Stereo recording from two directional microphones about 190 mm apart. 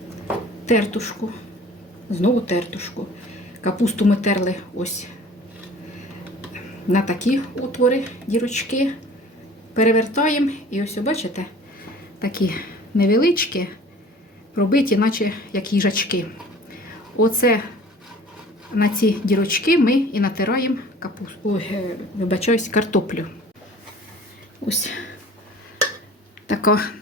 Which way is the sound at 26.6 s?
50° left (ahead or behind).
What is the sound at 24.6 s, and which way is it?
Speech, 65° left (ahead or behind).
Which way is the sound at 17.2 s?
50° left (ahead or behind).